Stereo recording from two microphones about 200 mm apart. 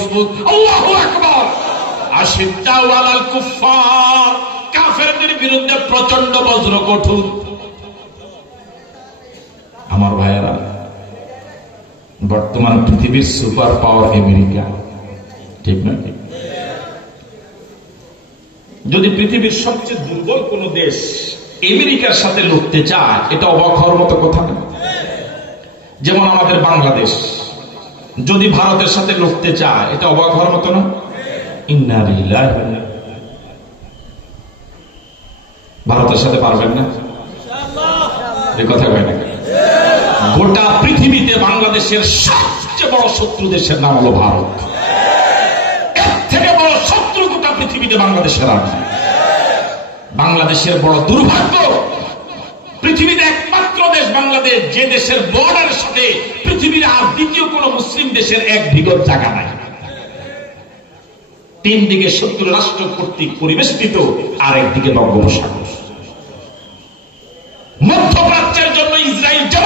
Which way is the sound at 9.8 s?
50° right (ahead or behind).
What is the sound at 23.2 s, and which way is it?
Speech, 50° right (ahead or behind).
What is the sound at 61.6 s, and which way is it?
Speech, 50° right (ahead or behind).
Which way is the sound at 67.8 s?
50° right (ahead or behind).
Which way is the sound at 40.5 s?
50° right (ahead or behind).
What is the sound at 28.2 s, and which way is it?
Speech, 50° right (ahead or behind).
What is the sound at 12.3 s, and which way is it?
A man's voice, 50° right (ahead or behind).